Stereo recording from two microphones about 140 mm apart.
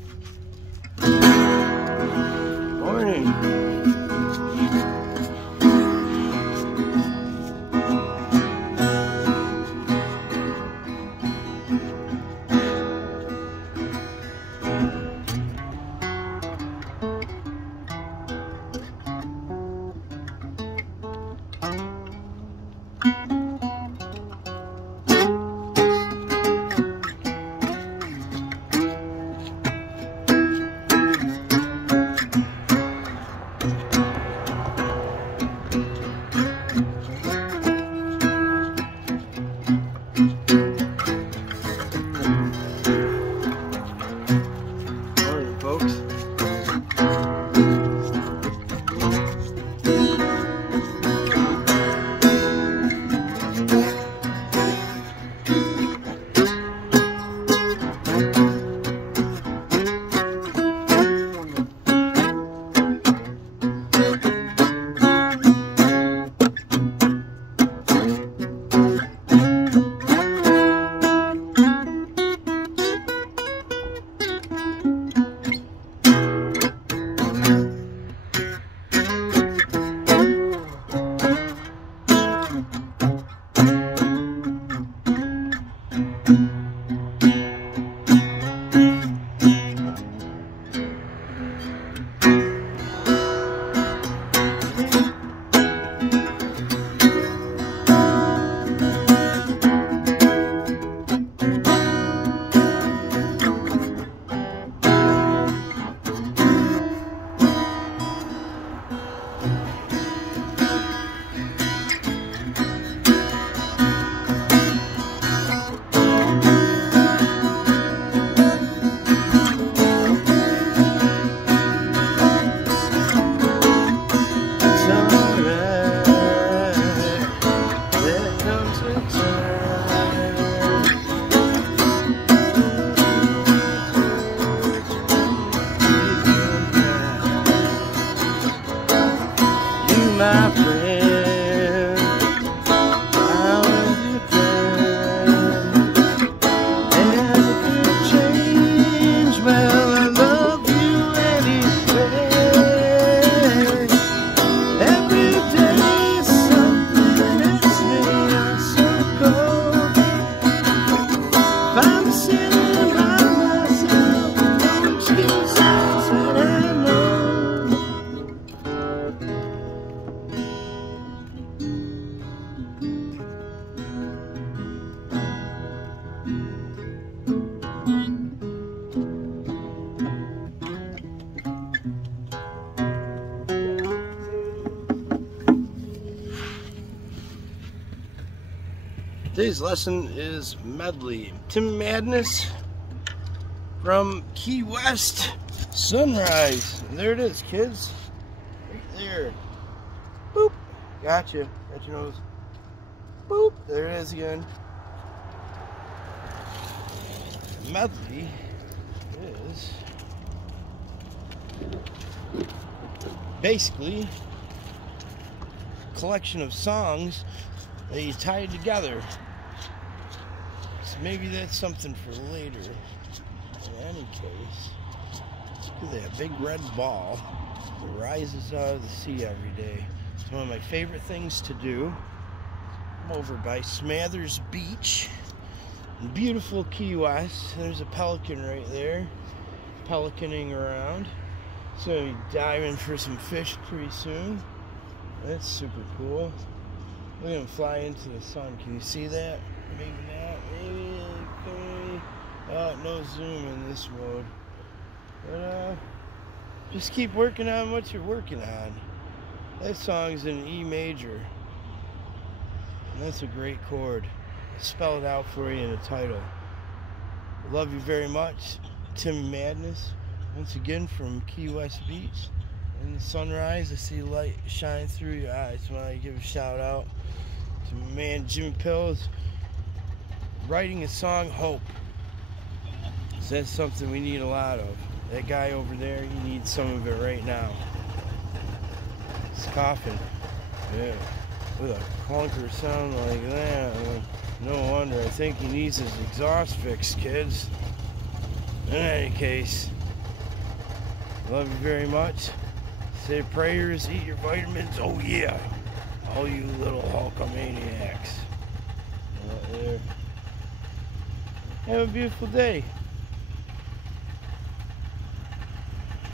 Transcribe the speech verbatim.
Morning. My friend, how have you been? And if you change, well, I love you anyway. Every day something hits me out so cold. If I'm sitting by myself, no excuses that I know. Today's lesson is medley. Tim Madness from Key West, Sunrise. And there it is, kids. Right there. Boop. Gotcha. Got your nose. Boop. There it is again. Medley is basically a collection of songs that you tie together. So maybe that's something for later. In any case, look at that big red ball that rises out of the sea every day. It's one of my favorite things to do. I'm over by Smathers Beach in beautiful Key West. There's a pelican right there, pelicaning around. So I'm gonna be diving for some fish pretty soon. That's super cool. Look at him fly into the sun. Can you see that? Maybe not. Maybe. Okay. Oh, no zoom in this mode. But, uh, just keep working on what you're working on. That song's in E major. And that's a great chord. I'll spell it out for you in the title. Love you very much. Tim Madness. Once again from Key West Beach. In the sunrise, I see light shine through your eyes. So I want to give a shout out to my man Jimmy Pills, writing a song, Hope. So that's something we need a lot of. That guy over there, he needs some of it right now. He's coughing. Yeah. With a clunker sound like that. No wonder. I think he needs his exhaust fixed, kids. In any case, love you very much. Say prayers, eat your vitamins, oh yeah. All you little Hulkamaniacs. Right there. Have a beautiful day.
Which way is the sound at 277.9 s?
75° right (ahead or behind).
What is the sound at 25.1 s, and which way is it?
Music, 25° right (ahead or behind).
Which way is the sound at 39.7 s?
25° right (ahead or behind).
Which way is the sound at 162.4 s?
25° right (ahead or behind).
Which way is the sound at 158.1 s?
25° right (ahead or behind).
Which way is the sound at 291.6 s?
90° right.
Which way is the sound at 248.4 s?
70° right (ahead or behind).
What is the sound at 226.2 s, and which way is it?
Speech, 85° right.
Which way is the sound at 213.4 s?
70° right (ahead or behind).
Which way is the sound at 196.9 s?
5° right (ahead or behind).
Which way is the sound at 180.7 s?
25° right (ahead or behind).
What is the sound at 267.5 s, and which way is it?
Speech, 70° right (ahead or behind).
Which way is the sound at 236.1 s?
65° right (ahead or behind).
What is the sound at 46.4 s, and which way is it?
Music, 25° right (ahead or behind).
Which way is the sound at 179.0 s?
25° right (ahead or behind).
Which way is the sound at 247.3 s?
65° right (ahead or behind).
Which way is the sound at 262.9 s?
60° right (ahead or behind).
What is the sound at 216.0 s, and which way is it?
Speech, 80° right.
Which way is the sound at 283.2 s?
90° right.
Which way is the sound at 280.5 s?
90° right.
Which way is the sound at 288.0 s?
20° right (ahead or behind).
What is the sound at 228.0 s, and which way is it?
Speech, 75° right (ahead or behind).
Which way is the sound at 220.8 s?
65° right (ahead or behind).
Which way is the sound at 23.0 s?
20° right (ahead or behind).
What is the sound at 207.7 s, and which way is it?
Speech, 75° right (ahead or behind).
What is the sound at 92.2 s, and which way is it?
Music, 25° right (ahead or behind).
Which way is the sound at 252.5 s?
55° right (ahead or behind).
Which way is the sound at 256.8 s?
75° right (ahead or behind).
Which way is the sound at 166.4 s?
20° right (ahead or behind).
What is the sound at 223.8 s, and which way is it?
Speech, 60° right (ahead or behind).